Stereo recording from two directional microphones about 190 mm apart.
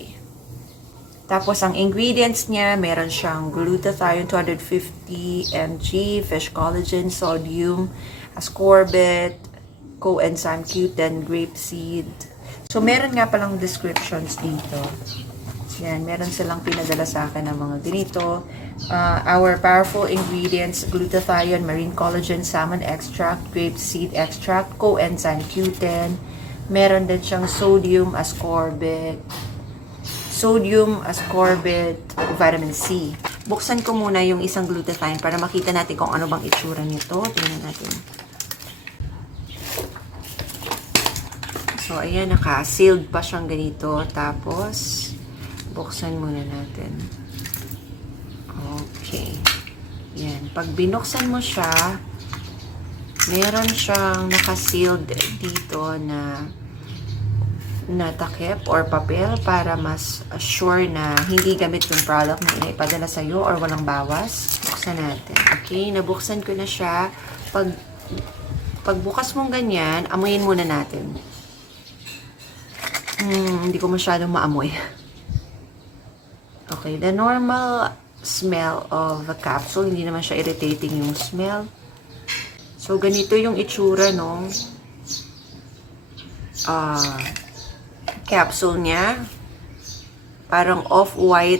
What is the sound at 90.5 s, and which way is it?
Speech, 5° right (ahead or behind).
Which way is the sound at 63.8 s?
5° right (ahead or behind).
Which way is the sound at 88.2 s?
Centre (ahead or behind).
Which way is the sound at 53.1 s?
15° right (ahead or behind).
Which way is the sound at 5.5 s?
Centre (ahead or behind).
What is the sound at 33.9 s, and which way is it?
A woman's voice, centre (ahead or behind).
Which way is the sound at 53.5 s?
Centre (ahead or behind).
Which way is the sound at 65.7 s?
Centre (ahead or behind).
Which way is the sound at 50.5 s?
Centre (ahead or behind).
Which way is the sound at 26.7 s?
5° right (ahead or behind).